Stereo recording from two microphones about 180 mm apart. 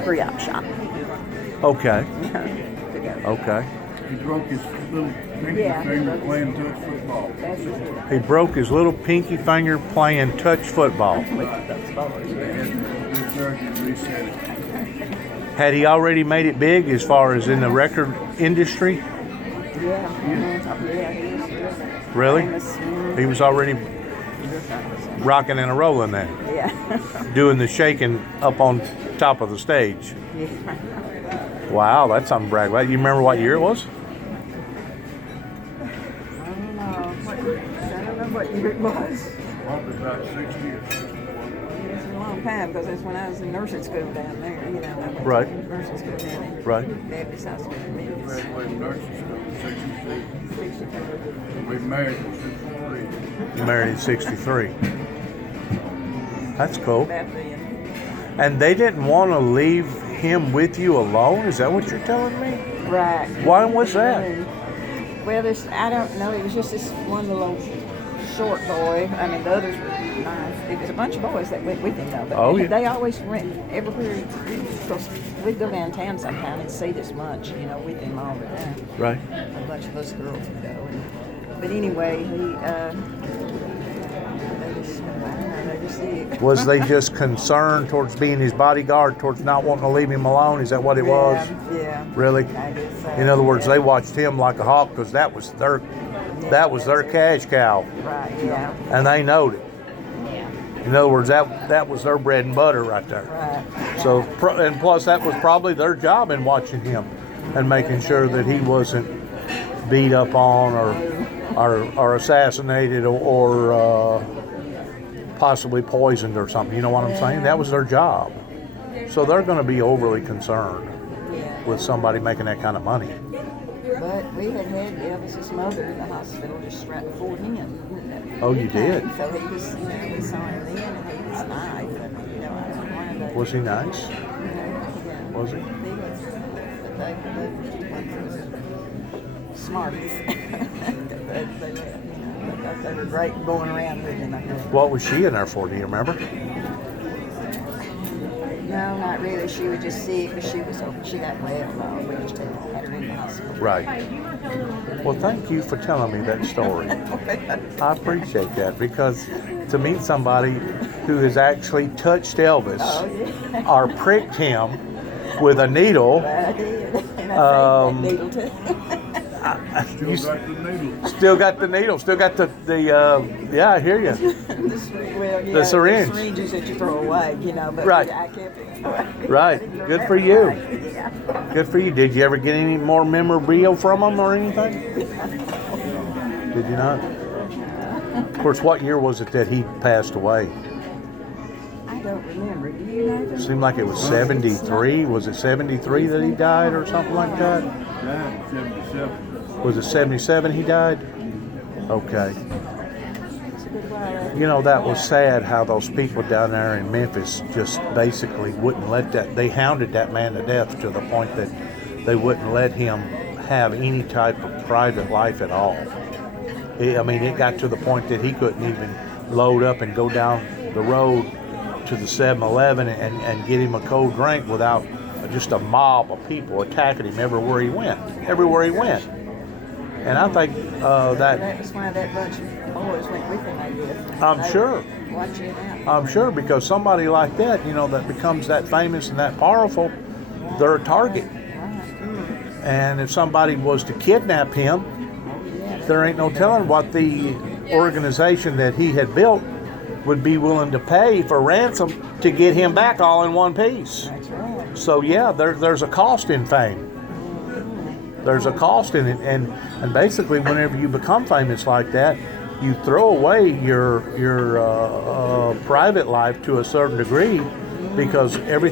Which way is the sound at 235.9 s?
25° left (ahead or behind).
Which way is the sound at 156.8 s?
25° left (ahead or behind).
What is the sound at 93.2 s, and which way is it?
Speech, 20° left (ahead or behind).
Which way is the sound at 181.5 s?
20° left (ahead or behind).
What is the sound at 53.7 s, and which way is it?
Speech, 15° left (ahead or behind).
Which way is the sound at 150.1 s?
20° left (ahead or behind).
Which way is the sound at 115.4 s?
25° left (ahead or behind).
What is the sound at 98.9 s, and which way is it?
Speech, 20° left (ahead or behind).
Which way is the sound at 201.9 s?
25° left (ahead or behind).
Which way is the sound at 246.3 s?
25° left (ahead or behind).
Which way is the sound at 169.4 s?
20° left (ahead or behind).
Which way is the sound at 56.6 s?
15° left (ahead or behind).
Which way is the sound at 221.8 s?
30° left (ahead or behind).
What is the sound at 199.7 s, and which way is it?
Speech, 25° left (ahead or behind).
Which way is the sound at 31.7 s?
10° right (ahead or behind).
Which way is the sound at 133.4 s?
25° left (ahead or behind).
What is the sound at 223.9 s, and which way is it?
A man's voice, 30° left (ahead or behind).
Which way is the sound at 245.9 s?
25° left (ahead or behind).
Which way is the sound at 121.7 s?
25° left (ahead or behind).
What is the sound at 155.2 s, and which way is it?
Speech, 25° left (ahead or behind).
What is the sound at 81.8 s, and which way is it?
Speech, 10° left (ahead or behind).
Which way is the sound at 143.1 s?
25° left (ahead or behind).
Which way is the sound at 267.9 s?
25° left (ahead or behind).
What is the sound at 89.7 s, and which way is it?
Speech, 20° left (ahead or behind).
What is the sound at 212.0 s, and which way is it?
Speech, 25° left (ahead or behind).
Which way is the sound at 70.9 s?
5° right (ahead or behind).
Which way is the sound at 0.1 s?
10° left (ahead or behind).